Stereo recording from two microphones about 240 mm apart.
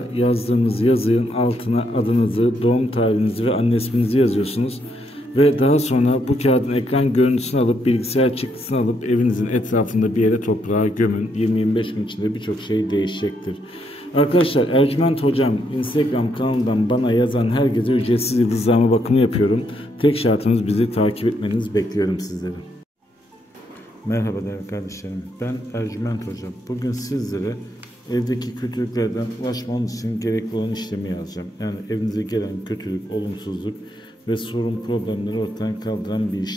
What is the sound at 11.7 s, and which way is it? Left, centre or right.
Speech, centre.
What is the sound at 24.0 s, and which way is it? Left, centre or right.
A man's voice, centre.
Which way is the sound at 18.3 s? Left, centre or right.
Left.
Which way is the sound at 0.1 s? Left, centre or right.
Left.